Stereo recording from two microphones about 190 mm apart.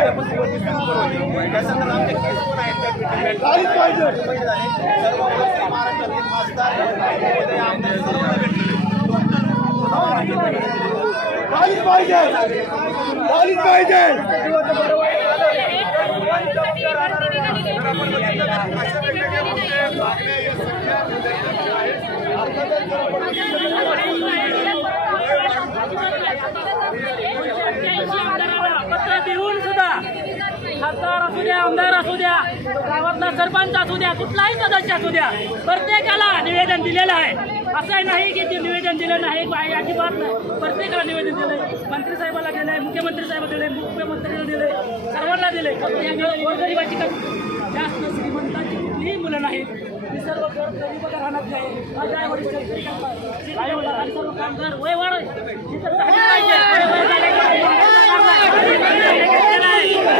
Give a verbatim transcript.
पत्र देऊन सुद्धा खासदार असू द्या, आमदार असू द्या, गावातला सरपंच असू द्या, कुठलाही सदस्य असू द्या, प्रत्येकाला निवेदन दिलेलं आहे. असं नाही की ते निवेदन दिलं नाही, अजिबात नाही. प्रत्येकाला निवेदन दिलंय, मंत्री साहेबाला दिलंय, मुख्यमंत्री साहेबाला दिलंय, मुख्यमंत्र्यांना दिलंय, सर्वांना दिलंय. गोरगरिबाची जास्त श्रीमंतांची कुठलीही मुलं नाहीत. मी सर्व गरीबाच्या राहणार आहे. माझे आई वडील सर्व कामगार वय वाढ पाहिजे.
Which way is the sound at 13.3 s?
45° left (ahead or behind).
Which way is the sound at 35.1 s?
Centre (ahead or behind).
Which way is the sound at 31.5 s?
5° right (ahead or behind).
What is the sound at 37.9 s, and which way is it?
Speech, 10° right (ahead or behind).